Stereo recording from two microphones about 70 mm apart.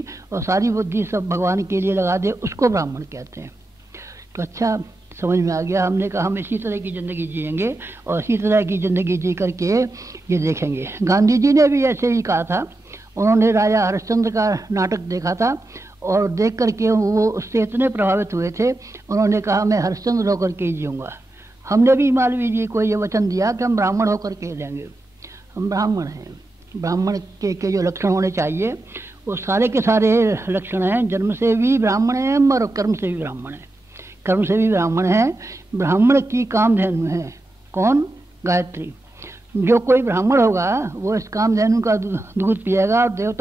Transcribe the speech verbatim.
और सारी बुद्धि सब भगवान के लिए लगा दे, उसको ब्राह्मण कहते हैं। तो अच्छा समझ में आ गया। हमने कहा हम इसी तरह की ज़िंदगी जिएंगे और इसी तरह की ज़िंदगी जी करके ये देखेंगे। गांधी जी ने भी ऐसे ही कहा था। उन्होंने राजा हरिश्चंद्र का नाटक देखा था और देख करके वो उससे इतने प्रभावित हुए थे, उन्होंने कहा मैं हरिश्चंद्र होकर के ही जीऊँगा। हमने भी मालवीय जी को ये वचन दिया कि हम ब्राह्मण होकर के रहेंगे। हम ब्राह्मण हैं, ब्राह्मण के के जो लक्षण होने चाहिए वो सारे के सारे लक्षण हैं। जन्म से भी ब्राह्मण हैं और कर्म से भी ब्राह्मण हैं। कर्म से भी ब्राह्मण हैं। ब्राह्मण की कामधेनु है कौन? गायत्री। जो कोई ब्राह्मण होगा वो इस कामधेनु का दूध पिएगा और देवता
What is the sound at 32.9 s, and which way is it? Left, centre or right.
A man's voice, right.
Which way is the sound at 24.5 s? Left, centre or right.
Right.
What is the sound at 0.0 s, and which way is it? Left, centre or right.
A man's voice, right.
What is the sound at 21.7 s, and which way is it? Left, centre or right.
Speech, right.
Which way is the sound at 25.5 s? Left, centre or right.
Right.